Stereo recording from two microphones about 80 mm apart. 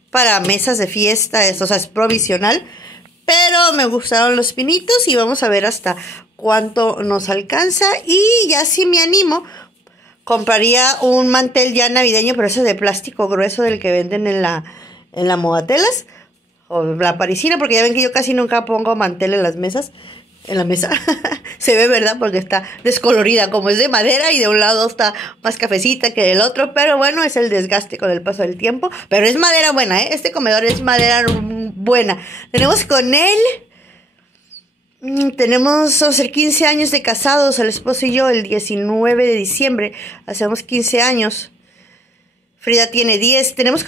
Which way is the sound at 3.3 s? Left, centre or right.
Left.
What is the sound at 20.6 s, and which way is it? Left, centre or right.
Speech, left.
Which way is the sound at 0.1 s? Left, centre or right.
Left.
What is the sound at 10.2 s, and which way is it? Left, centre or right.
A woman's voice, left.